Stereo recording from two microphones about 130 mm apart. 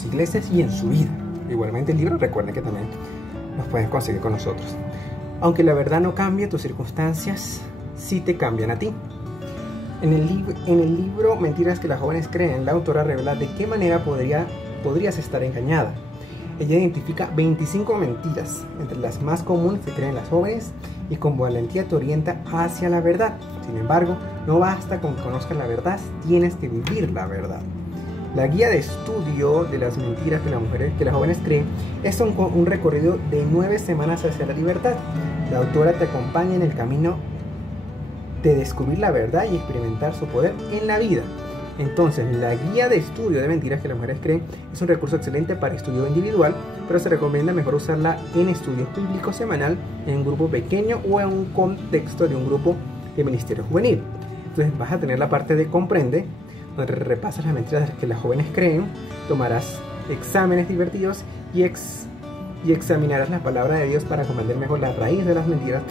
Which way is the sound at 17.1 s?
30° right (ahead or behind).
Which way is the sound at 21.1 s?
30° right (ahead or behind).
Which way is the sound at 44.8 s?
35° right (ahead or behind).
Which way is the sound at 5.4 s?
25° right (ahead or behind).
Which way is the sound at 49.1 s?
35° right (ahead or behind).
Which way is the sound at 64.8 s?
35° right (ahead or behind).